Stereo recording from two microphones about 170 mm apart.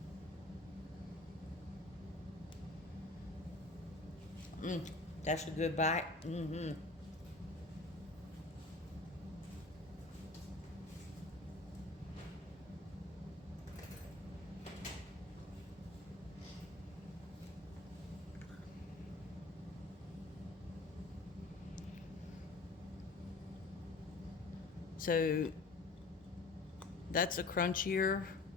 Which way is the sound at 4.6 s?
45° left (ahead or behind).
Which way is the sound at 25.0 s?
55° left (ahead or behind).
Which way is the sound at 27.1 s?
55° left (ahead or behind).